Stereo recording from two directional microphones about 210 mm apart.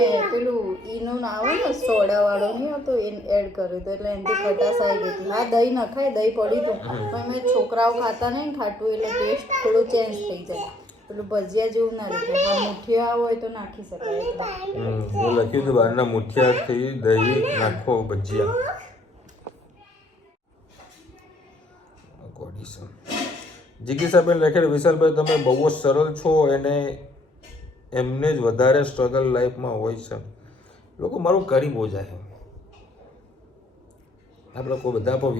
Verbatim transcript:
પેલું ઈનું આવે ને સોડા વાળો નહીં હતો એ એડ કર્યો તો એટલે એનાથી ખટાશ આવી ગઈ. હા દહીં નખાય, દહીં પડી તો પણ મેં છોકરાઓ ખાતા નહીં ખાટું એટલે ટેસ્ટ થોડો ચેન્જ થઈ જાય. પેલું ભજીયા જેવું ના રહે. હા મુઠિયા હોય તો નાખી શકાય. હું લખ્યું હતું બહારના મુઠિયાથી દહીં નાખો ભજીયા. જિગીસાબેન લખેલ, વિશાલભાઈ તમે બહુ જ સરળ છો અને એમને જ વધારે સ્ટ્રગલ લાઈફમાં હોય છે. લોકો મારું કરી બહુ જાય. આપણે કોઈ બધા પર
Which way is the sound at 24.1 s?
25° left (ahead or behind).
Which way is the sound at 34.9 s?
5° left (ahead or behind).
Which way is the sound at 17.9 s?
10° left (ahead or behind).